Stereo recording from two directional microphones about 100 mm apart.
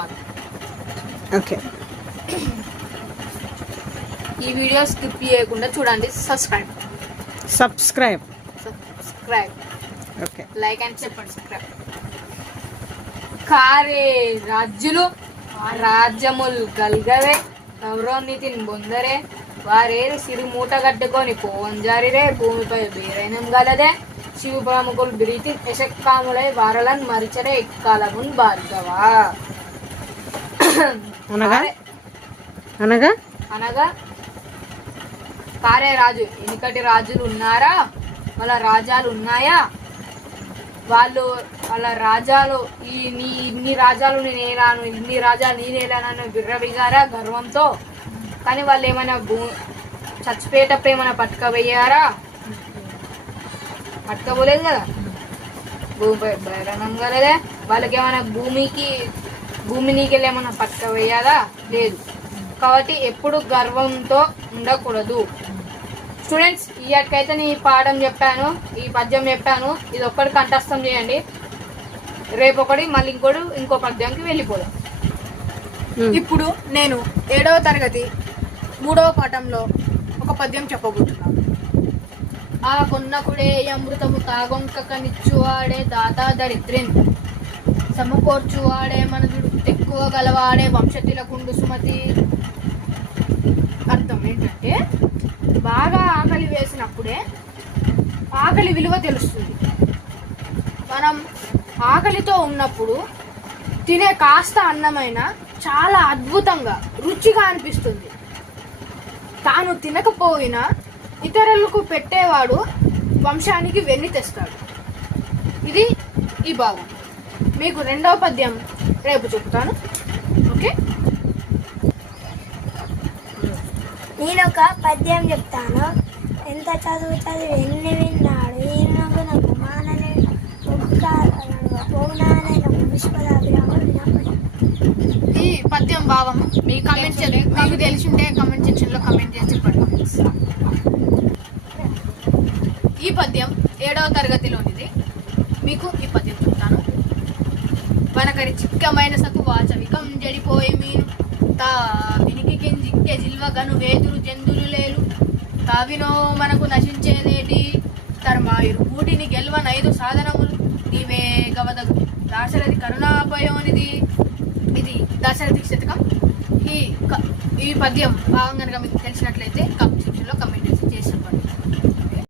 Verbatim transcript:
Okay, ఈ video skip చేయకుండా చూడండి. Subscribe subscribe subscribe okay, like and చెప్పండి. సబ్స్క్రైబ్. కారే రాజ్యులు రాజ్యములు గల్గవే, గౌరవనీతిని బొందరే, వారేరు సిరి మూట కట్టుకొని పోవంజారిరే, భూమిపై బేరైనం గలదే, శివ ప్రముఖులు బిరీతి యశక్కాములై వారలను మరిచరే, ఎక్కాలమున్ భార్గవా. అనగా అనగా అనగా కారే రాజు, ఎనికటి రాజులు ఉన్నారా, వాళ్ళ రాజాలు ఉన్నాయా, వాళ్ళు వాళ్ళ రాజాలు ఈ నీ ఇన్ని రాజాలు నేనేలాను, ఇన్ని రాజాలు నేనేలానని విర్రవిగారా గర్వంతో. కానీ వాళ్ళు ఏమైనా భూ చచ్చిపోయేటప్పుడు ఏమైనా పట్టుకపోయారా? పట్టుకపోలేదు కదా. భూమిపై బైరణం కలదే, వాళ్ళకి ఏమైనా భూమికి భూమి నీకెళ్ళి ఏమైనా పట్టుకపోయారా? లేదు. కాబట్టి ఎప్పుడు గర్వంతో ఉండకూడదు. స్టూడెంట్స్, ఇక్కడికైతే నేను ఈ పాఠం చెప్పాను, ఈ పద్యం చెప్పాను, ఇది ఒక్కటి కంఠస్థం చేయండి. రేపు ఒకటి మళ్ళీ ఇంకోటి ఇంకో పద్యానికి వెళ్ళిపోదాం. ఇప్పుడు నేను ఏడవ తరగతి మూడవ పాఠంలో ఒక పద్యం చెప్పబోతున్నాను. ఆ కొన్నకుడే అమృతము తాగొంకనిచ్చువాడే దాత దరిద్రిన్, సమకూర్చువాడే మనదుడు ఎక్కువ గలవాడే వంశతిలకుండు సుమతి. అర్థం ఏంటంటే, బాగా ఆకలి వేసినప్పుడే ఆకలి విలువ తెలుస్తుంది. మనం ఆకలితో ఉన్నప్పుడు తినే కాస్త అన్నమైన చాలా అద్భుతంగా రుచిగా అనిపిస్తుంది. తాను తినకపోయినా ఇతరులకు పెట్టేవాడు వంశానికి వెన్ని తెస్తాడు. ఇది ఈ భాగం. మీకు రెండవ పద్యం రేపు చెప్తాను. ఓకే, నేను ఒక పద్యం చెప్తాను. ఎంత చదువు చదివి ఎన్ని విన్నాడు, ఈయనకు మానలేడు ఈ పద్యం భావం మీ కమెంట్ మీకు తెలిసింటే కమెంట్ సెక్షన్ లో కమెంట్ చేసి చెప్పండి. ఈ పద్యం ఏడవ తరగతిలోనిది. మీకు ఈ పద్యం చెప్తాను. వనకరి చిక్కమైన సకు వాచవికం జడిపోయే మీను, తా వినికి జిక్కె జిల్వగను వేదురు జందులు లేలు, తావినో మనకు నశించేదేటి, తర్మాయురు కూటిని గెల్వ నైదు సాధనములు, నీవే గవదగు దాశరథి కరుణాపయోనిది. ఇది దాశరథి శతకం. ఈ ఈ పద్యం భావం కనుక మీకు తెలిసినట్లయితే కమెంట్ సెక్షన్లో కమెంట్ చేసి చెప్పండి.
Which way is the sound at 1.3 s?
Centre (ahead or behind).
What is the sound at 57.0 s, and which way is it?
Speech, 15° right (ahead or behind).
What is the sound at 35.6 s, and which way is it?
Speech, 25° right (ahead or behind).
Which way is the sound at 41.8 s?
25° right (ahead or behind).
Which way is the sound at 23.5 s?
35° right (ahead or behind).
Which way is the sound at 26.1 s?
35° right (ahead or behind).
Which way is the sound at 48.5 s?
15° right (ahead or behind).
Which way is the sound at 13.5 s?
30° right (ahead or behind).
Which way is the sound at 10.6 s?
30° right (ahead or behind).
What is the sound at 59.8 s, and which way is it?
A woman's voice, 15° right (ahead or behind).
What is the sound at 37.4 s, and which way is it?
Speech, 20° right (ahead or behind).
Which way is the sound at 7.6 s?
10° left (ahead or behind).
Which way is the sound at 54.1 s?
20° right (ahead or behind).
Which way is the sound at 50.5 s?
15° right (ahead or behind).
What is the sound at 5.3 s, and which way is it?
A woman's voice, 25° right (ahead or behind).